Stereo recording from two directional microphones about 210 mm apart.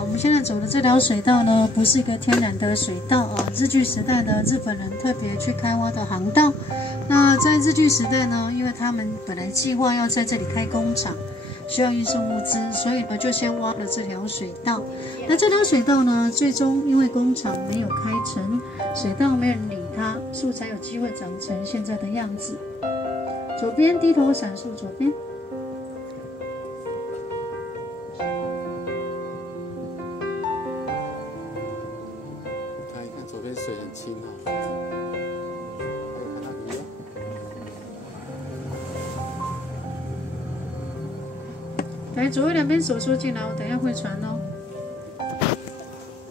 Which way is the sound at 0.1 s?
30° left (ahead or behind).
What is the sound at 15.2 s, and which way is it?
Speech, 25° left (ahead or behind).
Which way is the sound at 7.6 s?
15° left (ahead or behind).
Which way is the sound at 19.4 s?
5° left (ahead or behind).